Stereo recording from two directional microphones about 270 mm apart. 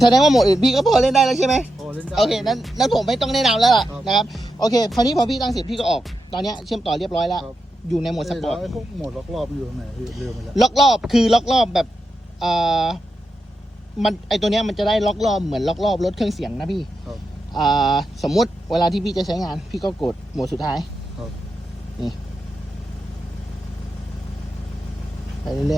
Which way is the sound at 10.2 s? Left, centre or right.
Centre.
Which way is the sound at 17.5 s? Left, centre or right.
Centre.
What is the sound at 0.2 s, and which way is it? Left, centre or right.
Speech, centre.